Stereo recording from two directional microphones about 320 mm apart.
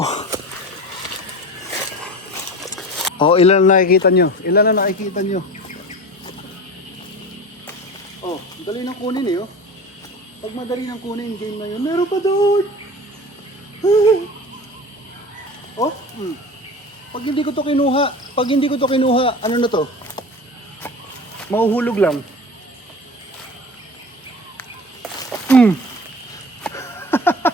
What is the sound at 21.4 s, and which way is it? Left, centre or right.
Speech, centre.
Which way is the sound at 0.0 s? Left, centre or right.
Left.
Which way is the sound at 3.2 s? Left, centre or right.
Centre.